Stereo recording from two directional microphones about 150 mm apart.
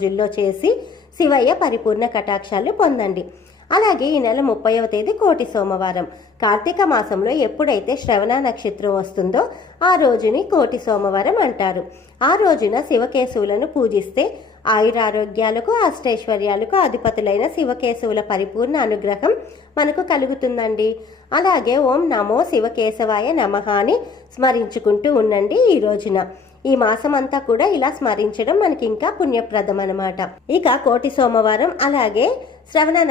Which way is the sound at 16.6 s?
35° left (ahead or behind).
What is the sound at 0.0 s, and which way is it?
A woman's voice, 30° left (ahead or behind).